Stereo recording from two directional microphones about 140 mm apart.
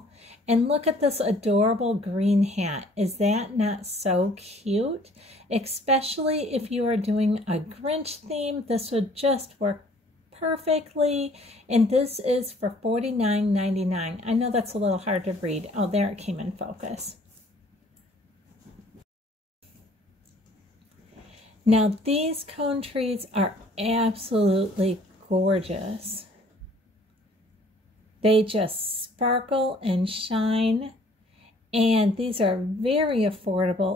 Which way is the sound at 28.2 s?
40° right (ahead or behind).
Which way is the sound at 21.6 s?
45° right (ahead or behind).